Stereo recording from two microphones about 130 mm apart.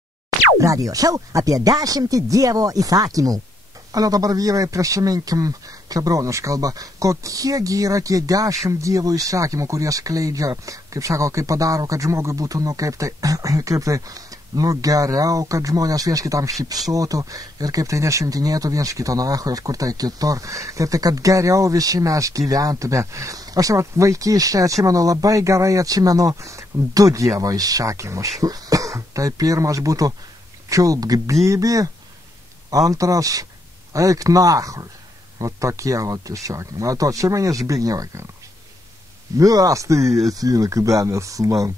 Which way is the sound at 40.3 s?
25° right (ahead or behind).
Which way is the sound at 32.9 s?
25° right (ahead or behind).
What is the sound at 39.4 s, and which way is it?
Speech, 25° right (ahead or behind).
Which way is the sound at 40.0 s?
Centre (ahead or behind).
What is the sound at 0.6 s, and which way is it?
Speech, 25° right (ahead or behind).